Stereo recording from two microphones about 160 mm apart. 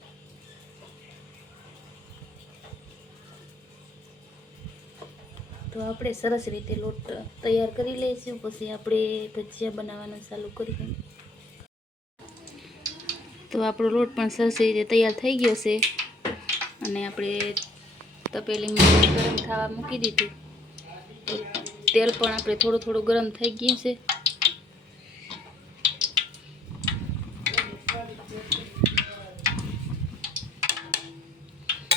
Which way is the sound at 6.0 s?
15° left (ahead or behind).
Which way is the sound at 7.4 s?
25° left (ahead or behind).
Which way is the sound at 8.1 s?
10° left (ahead or behind).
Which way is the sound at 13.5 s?
Centre (ahead or behind).